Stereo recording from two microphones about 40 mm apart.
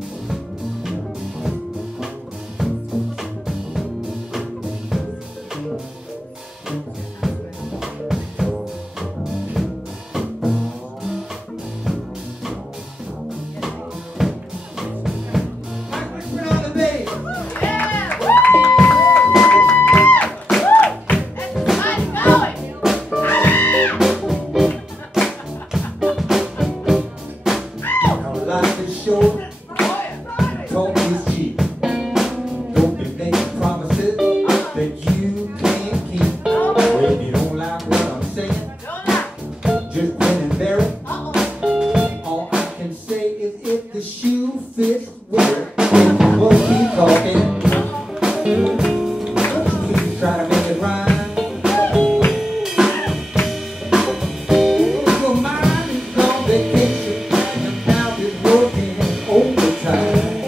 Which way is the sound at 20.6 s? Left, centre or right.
Left.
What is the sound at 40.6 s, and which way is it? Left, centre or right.
Music, centre.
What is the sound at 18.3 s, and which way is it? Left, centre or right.
Music, left.